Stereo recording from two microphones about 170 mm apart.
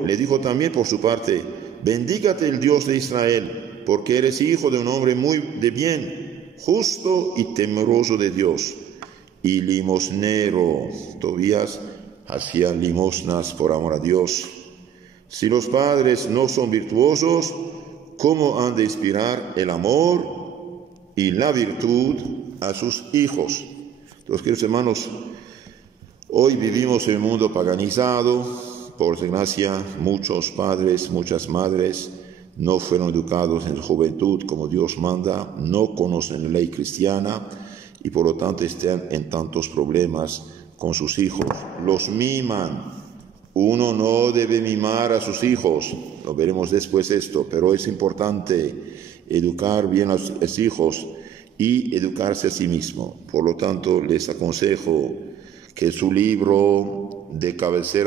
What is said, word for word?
Le dijo también por su parte: bendígate el Dios de Israel, porque eres hijo de un hombre muy de bien, justo y temeroso de Dios, y limosnero. Tobías hacía limosnas por amor a Dios. Si los padres no son virtuosos, ¿cómo han de inspirar el amor y la virtud a sus hijos? Entonces, queridos hermanos, hoy vivimos en un mundo paganizado. Por desgracia, muchos padres, muchas madres no fueron educados en la juventud como Dios manda, no conocen la ley cristiana y por lo tanto están en tantos problemas con sus hijos. Los miman. Uno no debe mimar a sus hijos, lo veremos después esto, pero es importante educar bien a los hijos y educarse a sí mismo. Por lo tanto, les aconsejo que su libro de cabecera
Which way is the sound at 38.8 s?
15° right (ahead or behind).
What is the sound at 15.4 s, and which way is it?
A man's voice, 20° right (ahead or behind).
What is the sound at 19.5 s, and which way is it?
A man's voice, 20° right (ahead or behind).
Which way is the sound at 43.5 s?
15° right (ahead or behind).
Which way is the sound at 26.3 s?
20° right (ahead or behind).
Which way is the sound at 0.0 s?
20° right (ahead or behind).